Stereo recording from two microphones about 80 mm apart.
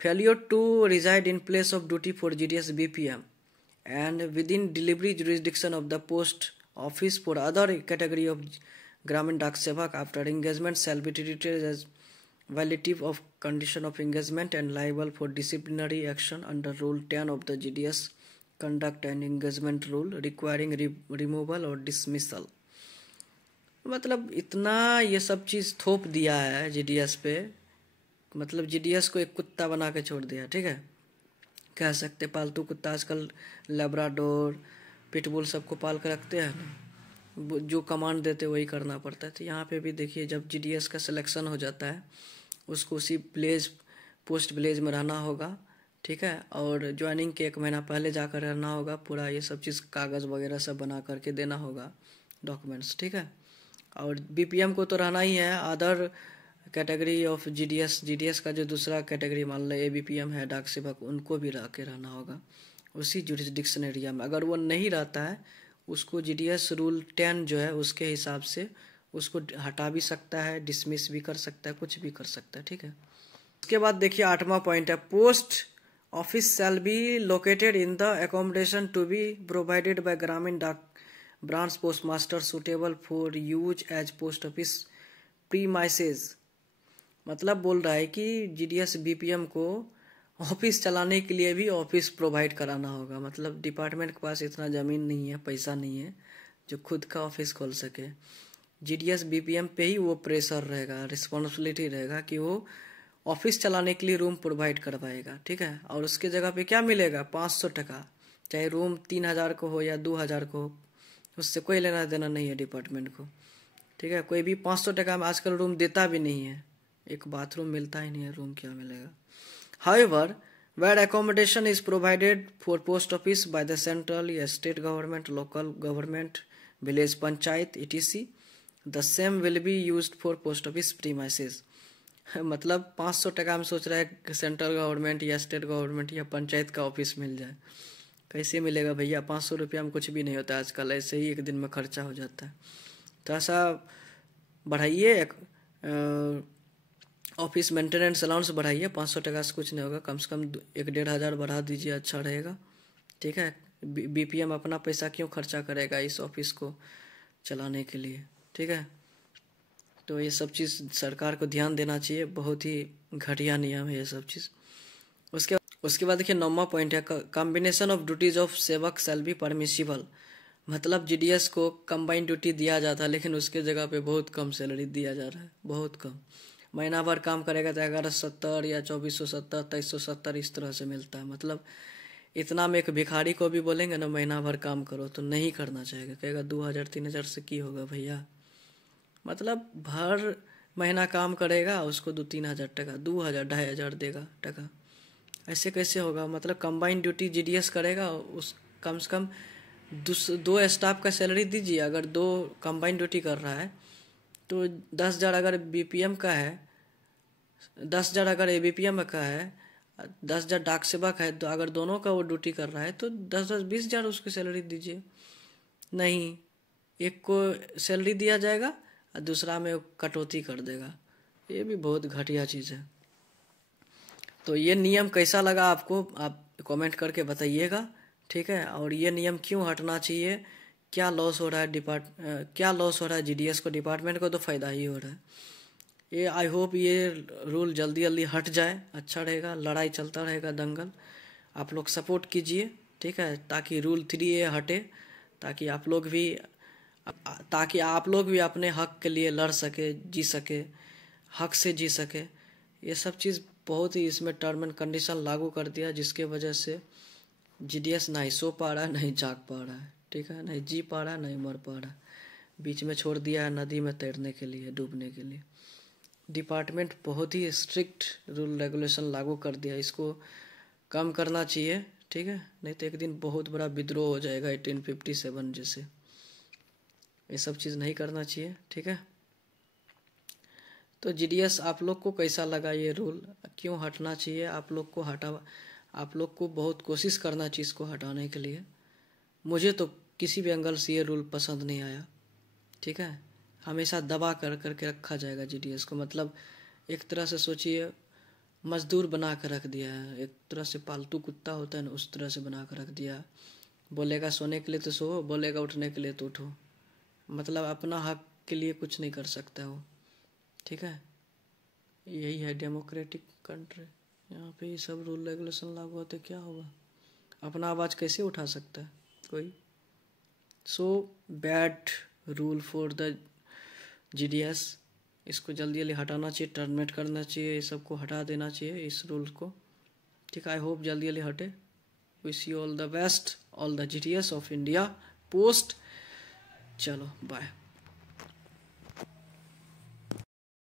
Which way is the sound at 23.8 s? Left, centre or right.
Right.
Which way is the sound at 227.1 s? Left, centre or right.
Right.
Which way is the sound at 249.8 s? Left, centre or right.
Right.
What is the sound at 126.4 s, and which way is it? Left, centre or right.
Speech, right.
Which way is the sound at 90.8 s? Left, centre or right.
Right.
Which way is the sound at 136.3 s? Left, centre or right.
Right.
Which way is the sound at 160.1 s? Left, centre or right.
Right.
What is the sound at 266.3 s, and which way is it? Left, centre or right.
Speech, right.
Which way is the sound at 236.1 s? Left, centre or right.
Right.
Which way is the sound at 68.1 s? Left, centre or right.
Right.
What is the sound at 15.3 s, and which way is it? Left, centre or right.
Speech, right.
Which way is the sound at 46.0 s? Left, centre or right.
Right.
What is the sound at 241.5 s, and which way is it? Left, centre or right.
Speech, right.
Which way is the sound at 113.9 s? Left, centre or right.
Right.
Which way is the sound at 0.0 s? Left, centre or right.
Right.